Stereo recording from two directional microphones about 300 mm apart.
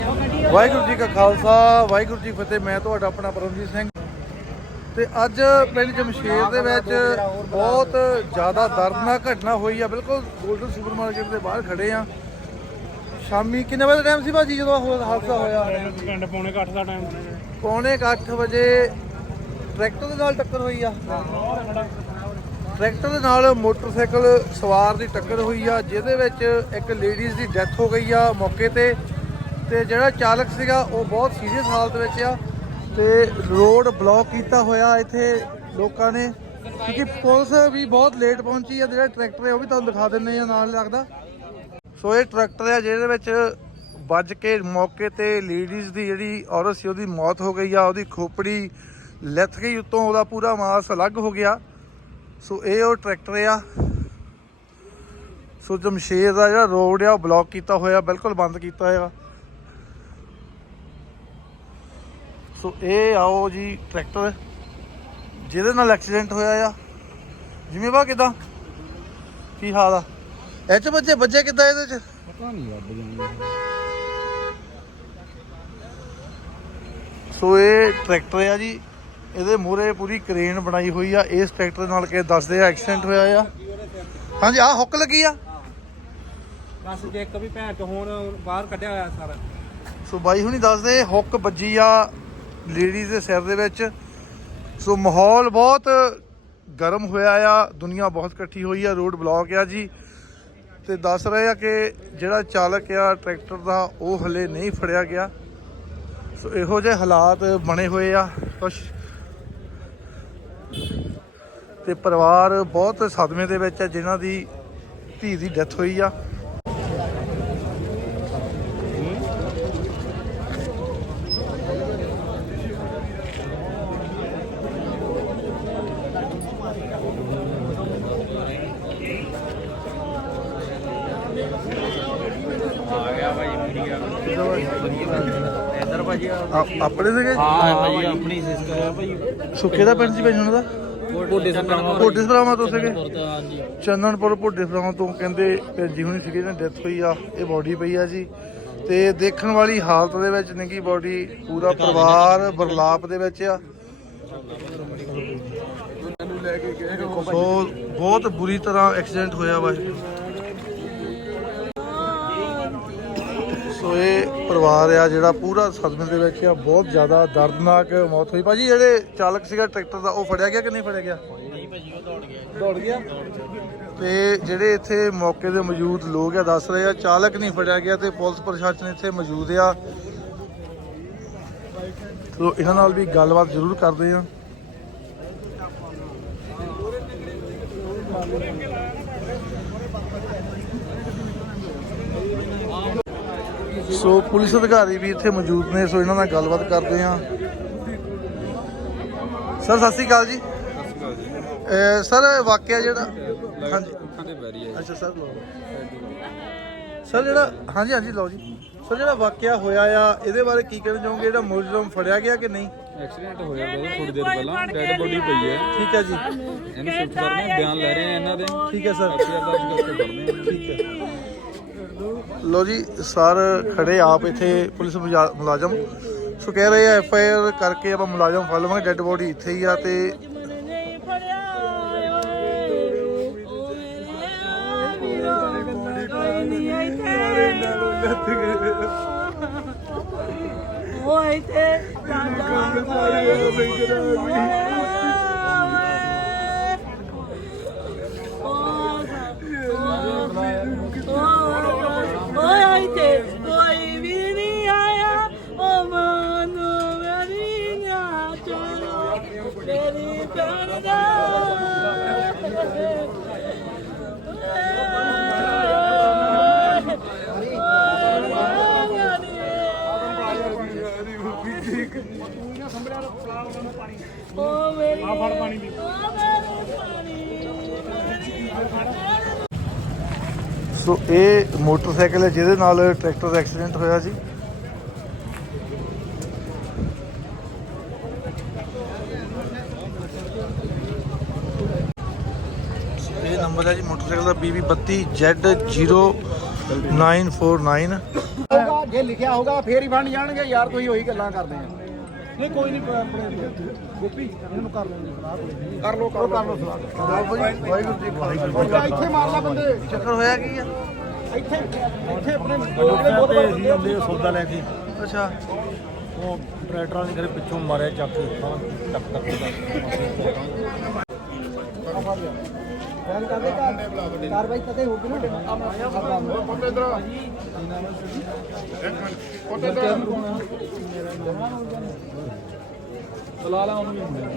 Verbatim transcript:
ਵਾਹਿਗੁਰੂ ਜੀ ਕਾ ਖਾਲਸਾ ਵਾਹਿਗੁਰੂ ਜੀ ਫਤਿਹ। ਮੈਂ ਤੁਹਾਡਾ ਆਪਣਾ ਪਰਮਜੀਤ ਸਿੰਘ ਤੇ ਅੱਜ ਪਿੰਡ ਜਮਸ਼ੇਰ ਦੇ ਵਿੱਚ ਬਹੁਤ ਜ਼ਿਆਦਾ ਦਰਦਨਾਕ ਘਟਨਾ ਹੋਈ ਆ। ਬਿਲਕੁਲ ਗੋਲਡਨ ਸੁਪਰ ਮਾਰਕੀਟ ਦੇ ਬਾਹਰ ਖੜੇ ਆ। ਸ਼ਾਮੀ ਕਿੰਨੇ ਵਜੇ ਦਾ ਟਾਈਮ ਸੀ ਭਾਜੀ ਜਦੋਂ ਹਾਦਸਾ ਹੋਇਆ? ਘੰਟੇ ਪੌਣੇ ਅੱਠ ਦਾ ਟਾਈਮ। ਪੌਣੇ ਅੱਠ ਵਜੇ ਟਰੈਕਟਰ ਦੇ ਨਾਲ ਟੱਕਰ ਹੋਈ ਆ। ਟਰੈਕਟਰ ਦੇ ਨਾਲ ਮੋਟਰਸਾਈਕਲ ਸਵਾਰ ਦੀ ਟੱਕਰ ਹੋਈ ਆ, ਜਿਹਦੇ ਵਿੱਚ ਇੱਕ ਲੇਡੀਜ਼ ਦੀ ਡੈਥ ਹੋ ਗਈ ਆ ਮੌਕੇ ਤੇ ਤੇ ਜਿਹੜਾ ਚਾਲਕ ਸੀਗਾ ਉਹ ਬਹੁਤ ਸੀਰੀਅਸ ਹਾਲਤ ਵਿੱਚ ਆ ਤੇ ਰੋਡ ਬਲੌਕ ਕੀਤਾ ਹੋਇਆ ਇੱਥੇ ਲੋਕਾਂ ਨੇ, ਕਿਉਂਕਿ ਪੁਲਿਸ ਵੀ ਬਹੁਤ ਲੇਟ ਪਹੁੰਚੀ ਆ। ਜਿਹੜਾ ਟਰੈਕਟਰ ਹੈ ਉਹ ਵੀ ਤੁਹਾਨੂੰ ਦਿਖਾ ਦਿੰਦੇ ਆ ਨਾਲ ਲੱਗਦਾ। ਸੋ ਇਹ ਟਰੈਕਟਰ ਆ ਜਿਹਦੇ ਵਿੱਚ ਵੱਜ ਕੇ ਮੌਕੇ ਤੇ ਲੇਡੀਜ਼ ਦੀ ਜਿਹੜੀ ਔਰਤ ਸੀ ਉਹਦੀ ਮੌਤ ਹੋ ਗਈ ਆ। ਉਹਦੀ ਖੋਪੜੀ ਲੱਥ ਗਈ, ਉੱਤੋਂ ਉਹਦਾ ਪੂਰਾ ਮਾਸ ਅਲੱਗ ਹੋ ਗਿਆ। ਸੋ ਇਹ ਉਹ ਟਰੈਕਟਰ ਆ। ਸੋ ਜਮਸ਼ੇਰ ਦਾ ਜਿਹੜਾ ਰੋਡ ਆ ਉਹ ਬਲੌਕ ਕੀਤਾ ਹੋਇਆ, ਬਿਲਕੁਲ ਬੰਦ ਕੀਤਾ ਹੋਇਆ। ਸੋ ਇਹ ਆਓ ਜੀ ਟਰੈਕਟਰ ਜਿਹਦੇ ਨਾਲ ਐਕਸੀਡੈਂਟ ਹੋਇਆ ਆ। ਜਿਵੇਂ ਬਾ ਕਿੱਦਾਂ ਕੀ ਹਾਲ ਆ? ਇਹ 'ਚ ਬੱਚੇ ਵੱਜੇ ਕਿੱਦਾਂ ਇਹਦੇ 'ਚ ਪਤਾ ਨਹੀਂ ਰੱਬ ਜਾਣਦਾ। ਸੋ ਇਹ ਟਰੈਕਟਰ ਆ ਜੀ, ਇਹਦੇ ਮੂਹਰੇ ਪੂਰੀ ਕਰੇਨ ਬਣਾਈ ਹੋਈ ਆ। ਇਸ ਟਰੈਕਟਰ ਨਾਲ ਕੇ ਦੱਸਦੇ ਆ ਐਕਸੀਡੈਂਟ ਹੋਇਆ ਆ। ਹਾਂਜੀ ਆਹ ਹੁੱਕ ਲੱਗੀ ਆ ਬਸ ਜੇ ਇੱਕ ਵੀ ਭੈਣ ਚ ਹੁਣ ਬਾਹਰ ਕੱਢਿਆ ਹੋਇਆ ਸਾਰਾ। ਸੋ ਬਾਈ ਹੁਣੀ ਦੱਸਦੇ ਹੁੱਕ ਵੱਜੀ ਆ ਲੇਡੀਜ਼ ਦੇ ਸਿਰ ਦੇ ਵਿੱਚ। ਸੋ ਮਾਹੌਲ ਬਹੁਤ ਗਰਮ ਹੋਇਆ ਆ, ਦੁਨੀਆ ਬਹੁਤ ਇਕੱਠੀ ਹੋਈ ਆ, ਰੋਡ ਬਲੌਕ ਆ ਜੀ। ਤੇ ਦੱਸ ਰਹੇ ਆ ਕਿ ਜਿਹੜਾ ਚਾਲਕ ਆ ਟਰੈਕਟਰ ਦਾ ਉਹ ਹਲੇ ਨਹੀਂ ਫੜਿਆ ਗਿਆ। ਸੋ ਇਹੋ ਜਿਹੇ ਹਾਲਾਤ ਬਣੇ ਹੋਏ ਆ ਕੁਛ ਤੇ ਪਰਿਵਾਰ ਬਹੁਤ ਸਦਮੇ ਦੇ ਵਿੱਚ ਆ ਜਿਨ੍ਹਾਂ ਦੀ ਧੀ ਦੀ ਡੈਥ ਹੋਈ ਆ। ਆਪਣੇ ਸੀਗੇ? ਹਾਂ ਭਾਜੀ ਆਪਣੀ ਸਿਸਟਰ ਆ ਭਾਜੀ। ਸੁੱਕੇ ਦਾ ਪਿੰਡ ਸੀ ਭਾਜੀ ਉਹਨਾਂ ਦਾ? ਭੋਡੇ ਸਭਰਾਵਾਂ। ਭੋਡੇ ਸਭਰਾਵਾਂ ਤੋਂ ਸੀਗੇ? ਚੰਨਣਪੁਰ ਭੋਡੇ ਸਭਰਾਵਾਂ ਤੋਂ ਕਹਿੰਦੇ ਭੈਜੀ ਹੁਣੀ ਸੀਗੇ ਨਾ ਡੈਥ ਹੋਈ ਆ। ਇਹ ਬੋਡੀ ਪਈ ਆ ਜੀ ਤੇ ਦੇਖਣ ਵਾਲੀ ਹਾਲਤ ਦੇ ਵਿੱਚ ਨਿੱਘੀ ਬੋਡੀ। ਪੂਰਾ ਪਰਿਵਾਰ ਬਰਲਾਪ ਦੇ ਵਿੱਚ ਆ। ਸੋ ਬਹੁਤ ਬੁਰੀ ਤਰ੍ਹਾਂ ਐਕਸੀਡੈਂਟ ਹੋਇਆ ਵਾ। ਸੋ ਇਹ ਪਰਿਵਾਰ ਆ ਜਿਹੜਾ ਪੂਰਾ ਸਦਮੇ ਦੇ ਵਿੱਚ ਆ। ਬਹੁਤ ਜ਼ਿਆਦਾ ਦਰਦਨਾਕ ਮੌਤ ਹੋਈ। ਭਾਜੀ ਜਿਹੜੇ ਚਾਲਕ ਸੀਗਾ ਟਰੈਕਟਰ ਦਾ ਉਹ ਫੜਿਆ ਗਿਆ ਕਿ ਨਹੀਂ ਫੜਿਆ ਗਿਆ? ਨਹੀਂ ਭਾਜੀ ਉਹ ਦੌੜ ਗਿਆ। ਦੌੜ ਗਿਆ ਤੇ ਜਿਹੜੇ ਇੱਥੇ ਮੌਕੇ ਦੇ ਮੌਜੂਦ ਲੋਕ ਆ ਦੱਸ ਰਹੇ ਆ ਚਾਲਕ ਨਹੀਂ ਫੜਿਆ ਗਿਆ ਤੇ ਪੁਲਿਸ ਪ੍ਰਸ਼ਾਸਨ ਇੱਥੇ ਮੌਜੂਦ ਆ। ਸੋ ਇਹਨਾਂ ਨਾਲ ਵੀ ਗੱਲਬਾਤ ਜ਼ਰੂਰ ਕਰਦੇ ਆ। ਸੋ ਪੁਲਿਸ ਅਧਿਕਾਰੀ ਵੀ ਇੱਥੇ ਮੌਜੂਦ ਨੇ, ਸੋ ਇਹਨਾਂ ਨਾਲ ਗੱਲਬਾਤ ਕਰਦੇ ਹਾਂ। ਸਰ ਸਤਿ ਸ਼੍ਰੀ ਅਕਾਲ ਜੀ। ਸਤਿ ਸ਼੍ਰੀ ਅਕਾਲ ਜੀ। ਸਰ ਵਾਕਿਆ ਜਿਹੜਾ ਹਾਂਜੀ ਅੱਛਾ ਸਰ ਸਰ ਜਿਹੜਾ ਹਾਂਜੀ ਹਾਂਜੀ ਲਓ ਜੀ ਸਰ ਜਿਹੜਾ ਵਾਕਿਆ ਹੋਇਆ ਆ ਇਹਦੇ ਬਾਰੇ ਕੀ ਕਹਿਣਾ ਚਾਹੋਗੇ? ਜਿਹੜਾ ਮੁਲਜ਼ਮ ਫੜਿਆ ਗਿਆ ਕਿ ਨਹੀਂ? ਐਕਸੀਡੈਂਟ ਹੋਇਆ ਥੋੜੀ ਦੇਰ ਪਹਿਲਾਂ, ਡੈਡ ਬੋਡੀ ਪਈ ਹੈ। ਠੀਕ ਹੈ ਜੀ। ਇਹਨੂੰ ਸ਼ਿਫਟ ਕਰਨੇ ਆ, ਬਿਆਨ ਲੈ ਰਹੇ ਆ ਇਹਨਾਂ ਦੇ। ਠੀਕ ਹੈ ਸਰ। ਠੀਕ ਹੈ ਲੋ ਜੀ ਸਰ ਖੜੇ ਆਪ ਇੱਥੇ ਪੁਲਿਸ ਮੁਲਾਜ਼ਮ, ਸੋ ਕਹਿ ਰਹੇ ਆ ਐਫ ਆਈ ਆਰ ਕਰਕੇ ਆਪਾਂ ਮੁਲਾਜ਼ਮ ਫੜ ਲਵਾਂਗੇ, ਡੈਡ ਬੋਡੀ ਇੱਥੇ ਹੀ ਆ। ਤੇ ਕੋਈ ਵੀ ਨਹੀਂ ਆਇਆ, ਉਹ ਮਾਨੂੰ ਮੇਰੀ ਨਾ ਚਲੋ ਮੇਰੀ ਭੈਣ ਦਾ ਸੋ ਇਹ ਮੋਟਰਸਾਈਕਲ ਹੈ ਜਿਹਦੇ ਨਾਲ ਟਰੈਕਟਰ ਦਾ ਐਕਸੀਡੈਂਟ ਹੋਇਆ ਜੀ। ਇਹ ਨੰਬਰ ਹੈ ਜੀ ਮੋਟਰਸਾਈਕਲ ਦਾ ਬੀ ਬੀ ਬੱਤੀ ਜ਼ੈਡ ਜ਼ੀਰੋ ਨਾइन फोर नाइन। ਜੇ ਲਿਖਿਆ ਹੋਗਾ ਫੇਰ ਹੀ ਬਣ ਜਾਣਗੇ ਯਾਰ, ਤੁਸੀਂ ਉਹੀ ਗੱਲਾਂ ਕਰਦੇ ਆ। ਨਹੀਂ ਕੋਈ ਨਹੀਂ ਗੋਪੀ ਇਹਨੂੰ ਕਰ ਲੈਂਦੇ ਸਲਾਹ, ਕਰ ਲੋ ਕਰ ਲੋ ਸਲਾਹ। ਵਾਹਿਗੁਰੂ ਜੀ ਵਾਹਿਗੁਰੂ। ਇੱਥੇ ਮਾਰ ਲਾ ਬੰਦੇ। ਚੱਕਰ ਹੋਇਆ ਕੀ ਆ ਇੱਥੇ? ਇੱਥੇ ਆਪਣੇ ਬਹੁਤ ਬੰਦੇ ਹੁੰਦੇ ਸੌਦਾ ਲੈ ਕੇ। ਅੱਛਾ ਉਹ ਟਰੈਕਟਰ ਵਾਲੇ ਘਰੇ ਪਿੱਛੋਂ ਮਾਰਿਆ ਚੱਕ ਕੇ ਟੱਕ ਟੱਕ ਕਾਰਵਾਈ ਕਦੇ ਹੋਗੀ ਨਾ। ਬੁਲਾ ਲਾ ਉਹਨੂੰ।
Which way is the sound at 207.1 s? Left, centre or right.
Right.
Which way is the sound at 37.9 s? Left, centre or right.
Right.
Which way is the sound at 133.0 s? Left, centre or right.
Centre.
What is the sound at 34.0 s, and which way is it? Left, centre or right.
Speech, centre.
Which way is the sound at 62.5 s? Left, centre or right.
Centre.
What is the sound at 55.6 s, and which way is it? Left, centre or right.
Speech, centre.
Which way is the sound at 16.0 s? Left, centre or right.
Left.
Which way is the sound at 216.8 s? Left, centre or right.
Centre.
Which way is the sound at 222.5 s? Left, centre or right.
Centre.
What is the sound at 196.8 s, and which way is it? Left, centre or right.
Speech, centre.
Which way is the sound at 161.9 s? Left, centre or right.
Centre.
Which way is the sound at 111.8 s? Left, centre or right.
Centre.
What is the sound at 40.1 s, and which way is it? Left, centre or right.
Speech, centre.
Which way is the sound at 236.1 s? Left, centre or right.
Centre.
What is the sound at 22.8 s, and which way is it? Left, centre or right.
Speech, centre.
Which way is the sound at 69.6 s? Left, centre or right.
Centre.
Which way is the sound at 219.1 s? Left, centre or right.
Centre.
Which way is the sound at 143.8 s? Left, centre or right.
Centre.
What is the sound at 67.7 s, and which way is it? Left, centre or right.
Speech, centre.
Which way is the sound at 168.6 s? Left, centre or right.
Centre.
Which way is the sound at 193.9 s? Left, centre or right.
Centre.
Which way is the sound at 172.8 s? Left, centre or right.
Right.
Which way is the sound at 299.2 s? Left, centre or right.
Centre.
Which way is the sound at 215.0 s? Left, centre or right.
Centre.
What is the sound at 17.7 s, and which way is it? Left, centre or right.
Speech, centre.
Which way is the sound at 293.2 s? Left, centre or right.
Centre.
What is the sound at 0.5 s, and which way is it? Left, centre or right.
Speech, centre.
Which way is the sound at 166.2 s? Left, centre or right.
Left.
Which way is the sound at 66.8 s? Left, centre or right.
Right.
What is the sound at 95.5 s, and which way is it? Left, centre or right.
A man's voice, centre.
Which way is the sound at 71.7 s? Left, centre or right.
Centre.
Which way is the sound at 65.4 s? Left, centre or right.
Centre.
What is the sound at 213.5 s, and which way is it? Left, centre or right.
A man's voice, centre.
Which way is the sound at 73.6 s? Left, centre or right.
Centre.